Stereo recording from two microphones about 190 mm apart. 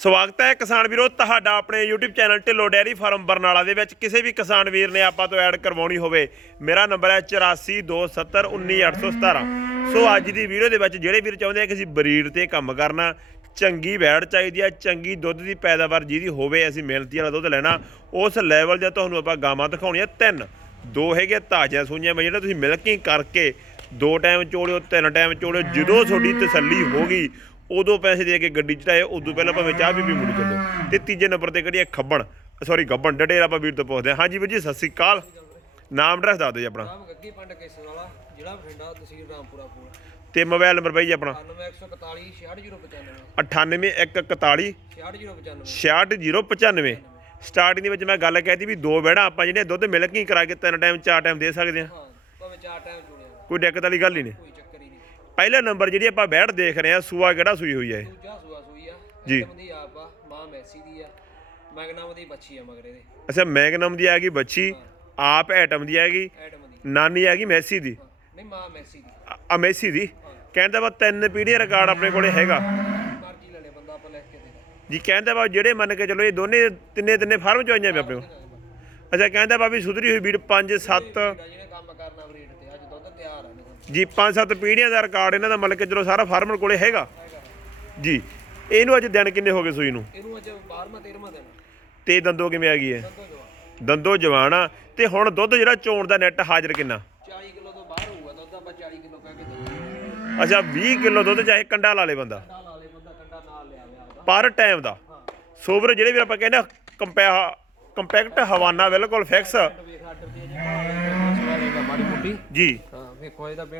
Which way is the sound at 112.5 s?
10° left (ahead or behind).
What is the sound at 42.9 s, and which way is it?
A man's voice, 10° left (ahead or behind).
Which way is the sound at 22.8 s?
Centre (ahead or behind).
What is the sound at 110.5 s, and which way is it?
Moo, 60° left (ahead or behind).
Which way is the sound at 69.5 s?
10° left (ahead or behind).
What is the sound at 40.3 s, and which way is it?
A man's voice, centre (ahead or behind).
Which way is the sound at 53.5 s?
5° left (ahead or behind).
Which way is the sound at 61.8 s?
60° left (ahead or behind).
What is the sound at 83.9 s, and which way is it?
Speech, 5° left (ahead or behind).